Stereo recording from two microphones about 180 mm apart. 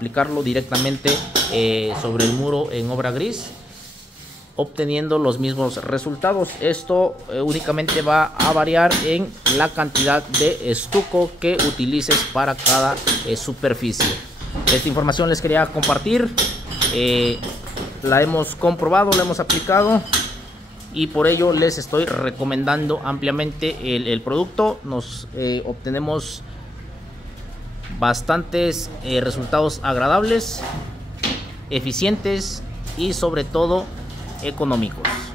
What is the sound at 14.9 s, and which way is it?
Speech, 20° left (ahead or behind).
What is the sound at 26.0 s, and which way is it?
Speech, centre (ahead or behind).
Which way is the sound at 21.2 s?
15° left (ahead or behind).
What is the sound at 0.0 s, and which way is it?
Speech, 5° left (ahead or behind).